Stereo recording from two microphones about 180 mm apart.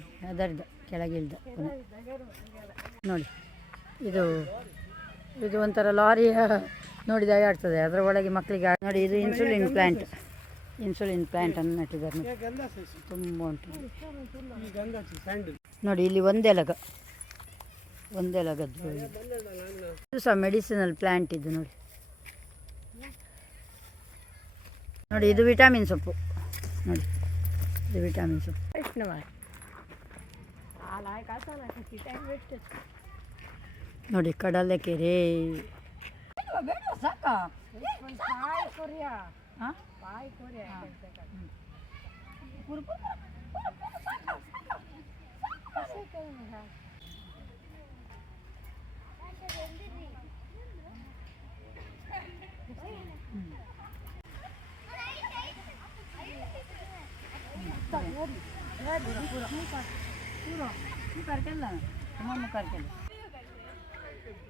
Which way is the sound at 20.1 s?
Centre (ahead or behind).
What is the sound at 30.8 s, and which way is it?
Clip-clop, 15° left (ahead or behind).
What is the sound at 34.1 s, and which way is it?
Speech, 5° left (ahead or behind).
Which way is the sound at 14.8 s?
35° left (ahead or behind).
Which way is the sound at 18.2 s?
Centre (ahead or behind).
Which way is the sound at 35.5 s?
40° left (ahead or behind).